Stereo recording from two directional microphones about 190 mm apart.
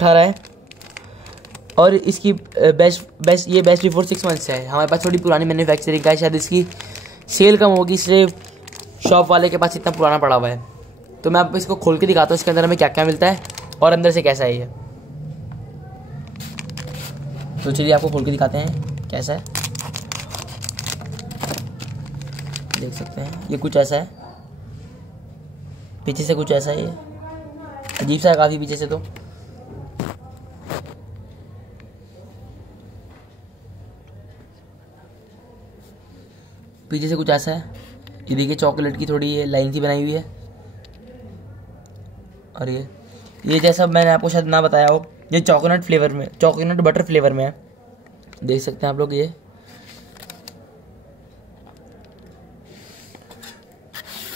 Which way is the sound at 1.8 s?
25° right (ahead or behind).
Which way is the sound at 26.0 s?
30° right (ahead or behind).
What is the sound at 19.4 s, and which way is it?
Typing, 15° right (ahead or behind).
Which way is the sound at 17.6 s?
25° right (ahead or behind).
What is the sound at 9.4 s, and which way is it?
Speech, 20° right (ahead or behind).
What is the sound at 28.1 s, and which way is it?
Speech, 25° right (ahead or behind).